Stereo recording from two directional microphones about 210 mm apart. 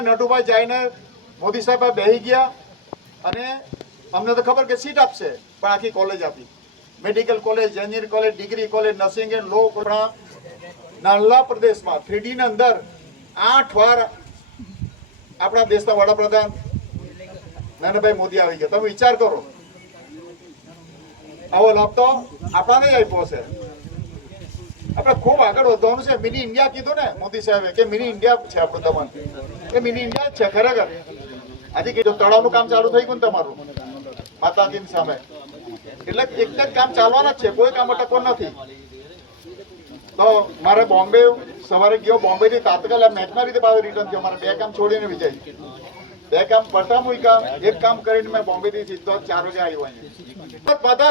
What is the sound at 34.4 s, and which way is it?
Speech, 55° right (ahead or behind).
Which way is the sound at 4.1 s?
55° right (ahead or behind).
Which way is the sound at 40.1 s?
55° right (ahead or behind).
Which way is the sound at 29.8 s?
50° right (ahead or behind).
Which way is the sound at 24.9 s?
45° right (ahead or behind).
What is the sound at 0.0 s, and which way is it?
Speech, 50° right (ahead or behind).